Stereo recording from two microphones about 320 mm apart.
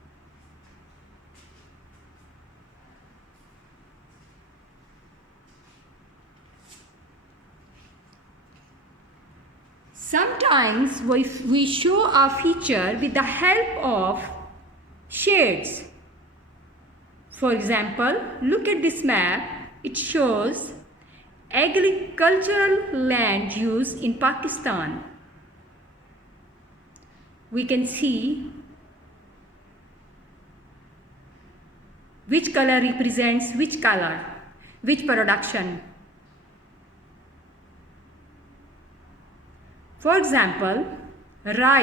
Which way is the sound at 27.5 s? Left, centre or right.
Centre.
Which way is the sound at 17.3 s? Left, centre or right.
Centre.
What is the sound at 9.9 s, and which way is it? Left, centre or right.
A woman's voice, right.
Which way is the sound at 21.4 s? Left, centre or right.
Centre.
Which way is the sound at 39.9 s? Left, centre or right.
Centre.